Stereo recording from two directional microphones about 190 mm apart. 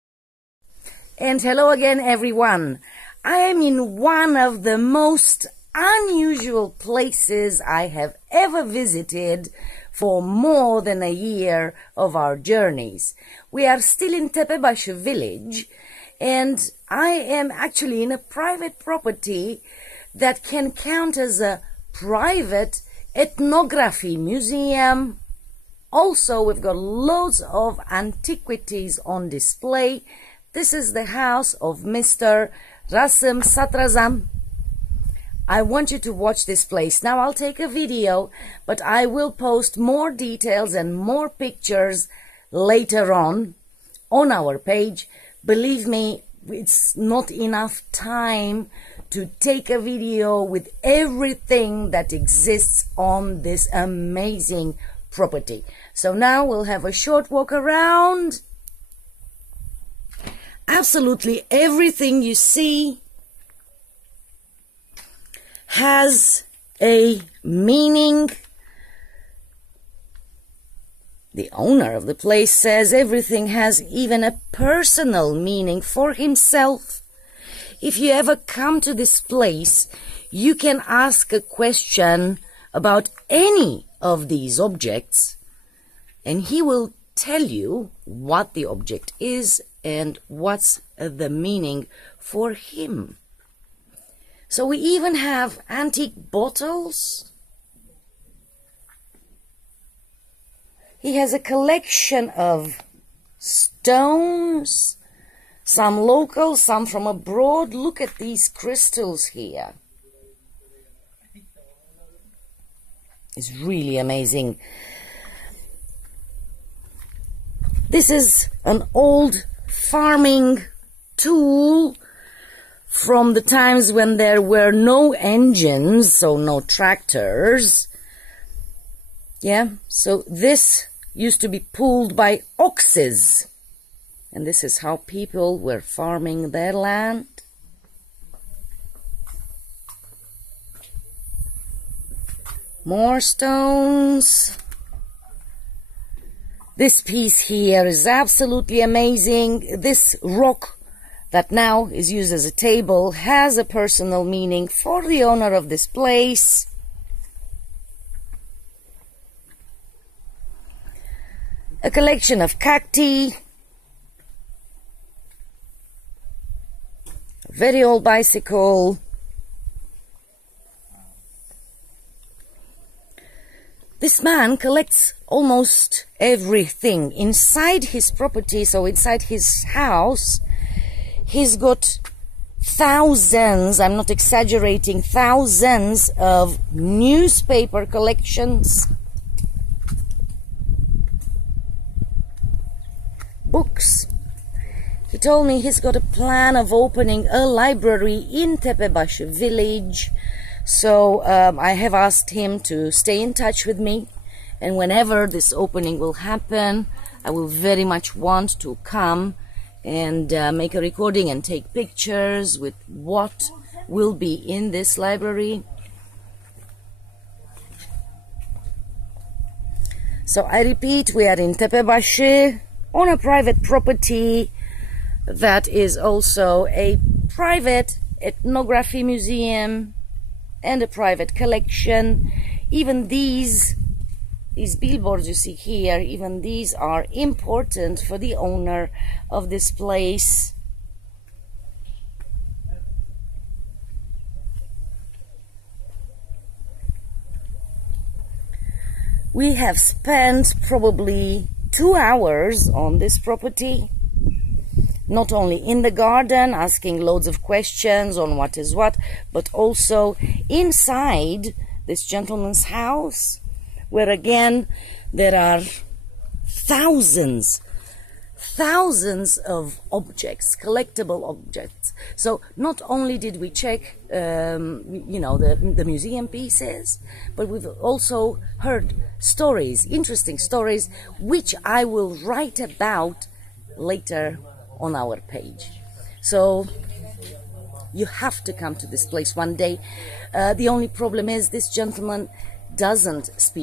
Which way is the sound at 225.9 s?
Centre (ahead or behind).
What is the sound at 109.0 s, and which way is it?
A woman's voice, 20° left (ahead or behind).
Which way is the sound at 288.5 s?
10° left (ahead or behind).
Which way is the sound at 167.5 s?
10° left (ahead or behind).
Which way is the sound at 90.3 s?
Centre (ahead or behind).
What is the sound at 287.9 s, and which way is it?
Speech, 20° left (ahead or behind).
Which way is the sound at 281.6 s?
10° left (ahead or behind).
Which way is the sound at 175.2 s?
15° left (ahead or behind).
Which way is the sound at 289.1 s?
25° left (ahead or behind).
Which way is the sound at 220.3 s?
15° left (ahead or behind).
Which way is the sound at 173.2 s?
10° left (ahead or behind).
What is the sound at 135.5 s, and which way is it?
Speech, centre (ahead or behind).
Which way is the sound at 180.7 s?
5° left (ahead or behind).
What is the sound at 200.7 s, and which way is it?
Speech, centre (ahead or behind).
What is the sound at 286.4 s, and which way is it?
Speech, centre (ahead or behind).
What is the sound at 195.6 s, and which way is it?
Speech, 20° left (ahead or behind).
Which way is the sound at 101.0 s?
Centre (ahead or behind).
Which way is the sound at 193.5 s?
Centre (ahead or behind).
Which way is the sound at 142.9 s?
Centre (ahead or behind).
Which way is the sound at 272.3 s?
15° left (ahead or behind).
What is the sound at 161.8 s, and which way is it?
Speech, 5° left (ahead or behind).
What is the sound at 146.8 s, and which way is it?
A woman's voice, 10° left (ahead or behind).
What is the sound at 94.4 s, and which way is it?
Speech, centre (ahead or behind).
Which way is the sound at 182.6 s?
Centre (ahead or behind).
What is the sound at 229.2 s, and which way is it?
Speech, 5° right (ahead or behind).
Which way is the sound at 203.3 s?
5° left (ahead or behind).